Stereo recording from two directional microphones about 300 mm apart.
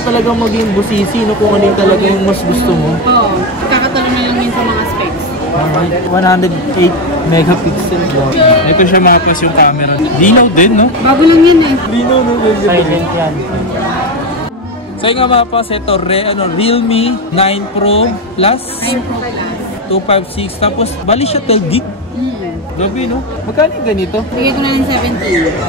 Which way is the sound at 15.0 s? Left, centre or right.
Centre.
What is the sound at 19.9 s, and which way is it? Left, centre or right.
Speech, centre.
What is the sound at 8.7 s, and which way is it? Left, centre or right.
Speech, left.